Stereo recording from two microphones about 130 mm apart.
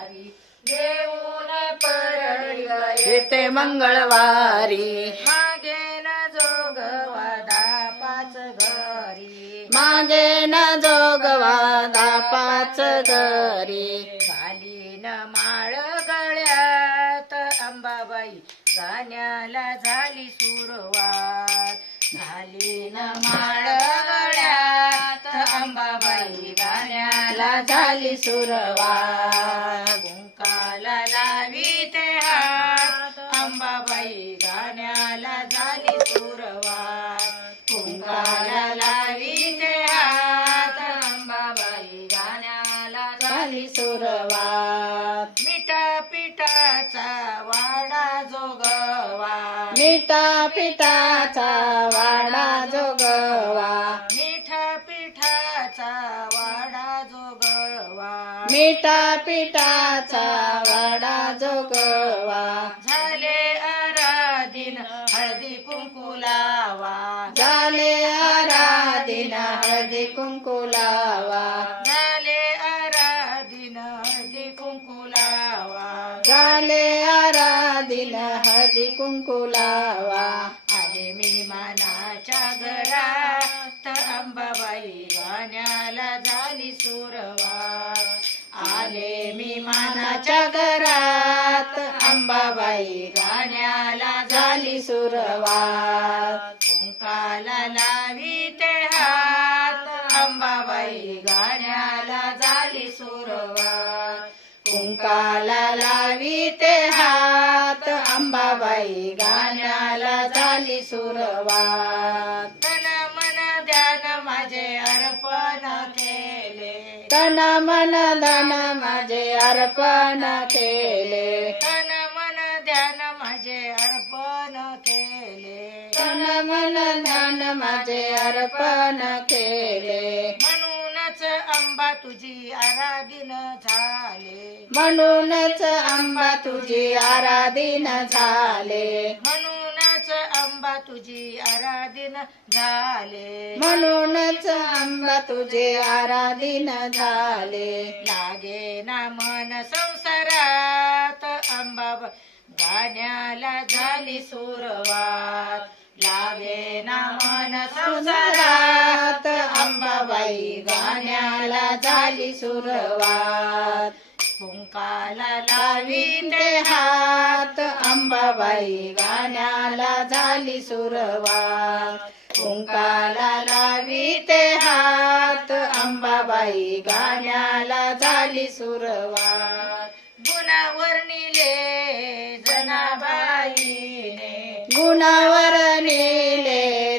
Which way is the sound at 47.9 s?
Centre (ahead or behind).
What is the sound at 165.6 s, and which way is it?
Mantra, centre (ahead or behind).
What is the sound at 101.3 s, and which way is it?
Music, 15° left (ahead or behind).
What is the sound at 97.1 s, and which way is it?
Mantra, centre (ahead or behind).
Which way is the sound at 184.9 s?
Centre (ahead or behind).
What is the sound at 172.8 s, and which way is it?
Mantra, 5° left (ahead or behind).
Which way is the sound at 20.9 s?
10° left (ahead or behind).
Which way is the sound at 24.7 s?
15° left (ahead or behind).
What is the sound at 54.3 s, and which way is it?
Music, 5° left (ahead or behind).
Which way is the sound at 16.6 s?
10° right (ahead or behind).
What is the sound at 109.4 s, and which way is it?
Music, centre (ahead or behind).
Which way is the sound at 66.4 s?
Centre (ahead or behind).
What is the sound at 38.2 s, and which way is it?
Music, 10° left (ahead or behind).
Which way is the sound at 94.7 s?
Centre (ahead or behind).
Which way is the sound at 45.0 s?
15° right (ahead or behind).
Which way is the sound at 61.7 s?
15° left (ahead or behind).